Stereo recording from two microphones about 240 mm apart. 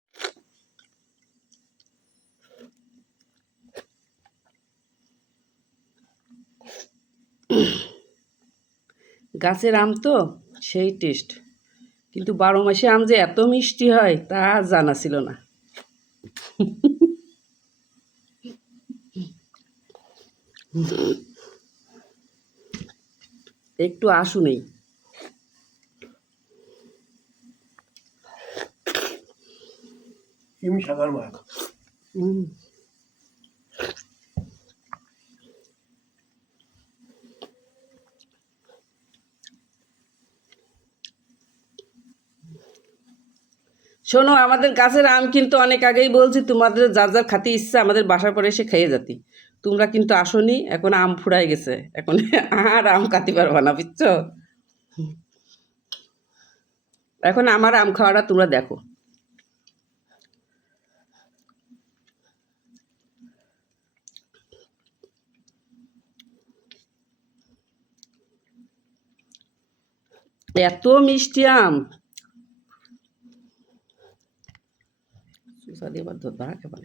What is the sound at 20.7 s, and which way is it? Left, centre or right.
Speech, centre.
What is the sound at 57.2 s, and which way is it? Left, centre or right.
Speech, centre.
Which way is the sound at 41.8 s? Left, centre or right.
Centre.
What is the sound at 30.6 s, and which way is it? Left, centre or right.
Speech, centre.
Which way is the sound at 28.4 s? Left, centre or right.
Centre.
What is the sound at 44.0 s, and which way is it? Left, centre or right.
Speech, centre.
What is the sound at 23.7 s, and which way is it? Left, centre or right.
Speech, centre.